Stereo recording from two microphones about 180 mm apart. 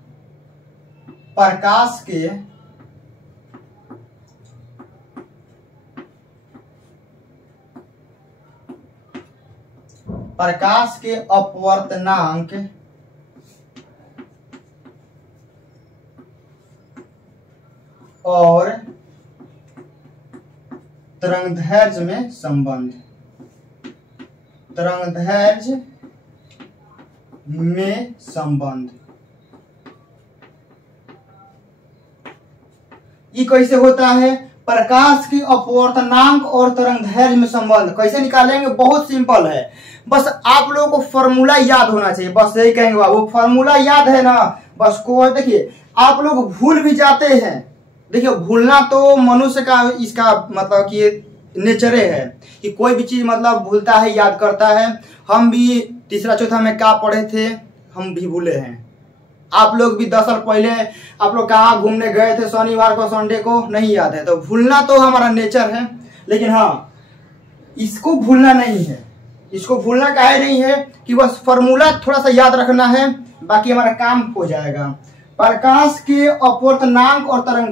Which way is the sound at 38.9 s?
5° right (ahead or behind).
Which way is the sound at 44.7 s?
5° right (ahead or behind).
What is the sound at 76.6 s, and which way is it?
Speech, 10° right (ahead or behind).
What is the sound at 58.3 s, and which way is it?
A man's voice, centre (ahead or behind).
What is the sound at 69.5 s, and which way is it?
A man's voice, 5° left (ahead or behind).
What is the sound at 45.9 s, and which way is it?
A man's voice, 15° right (ahead or behind).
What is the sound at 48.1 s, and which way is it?
Speech, 5° right (ahead or behind).